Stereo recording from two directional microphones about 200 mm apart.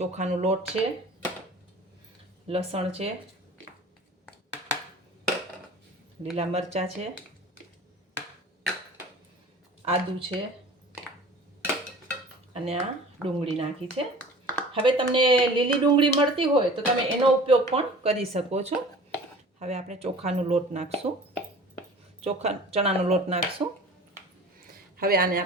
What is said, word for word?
ચોખાનો લોટ છે, લસણ છે, લીલા મરચાં છે, આદુ છે અને આ ડુંગળી નાખી છે. હવે તમને લીલી ડુંગળી મળતી હોય તો તમે એનો ઉપયોગ પણ કરી શકો છો. હવે આપણે ચોખાનો લોટ નાખશું, ચોખા ચણાનો લોટ નાખશું. હવે આને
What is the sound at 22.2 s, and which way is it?
Speech, 30° right (ahead or behind).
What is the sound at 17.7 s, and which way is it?
Speech, 30° right (ahead or behind).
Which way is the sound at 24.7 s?
50° right (ahead or behind).